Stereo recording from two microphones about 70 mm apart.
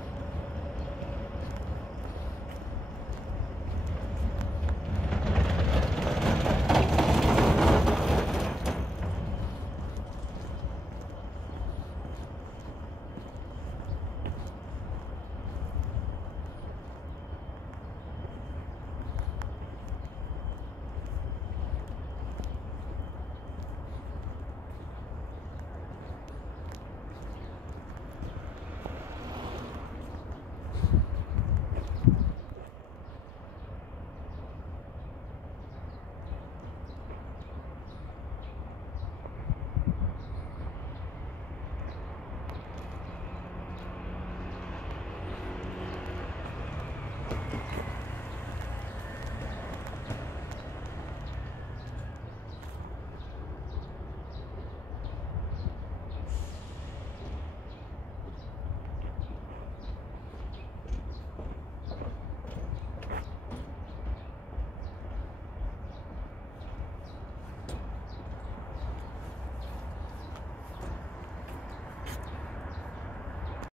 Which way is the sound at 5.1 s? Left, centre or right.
Centre.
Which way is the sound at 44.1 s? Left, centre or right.
Centre.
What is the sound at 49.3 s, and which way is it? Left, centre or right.
Clip-clop, left.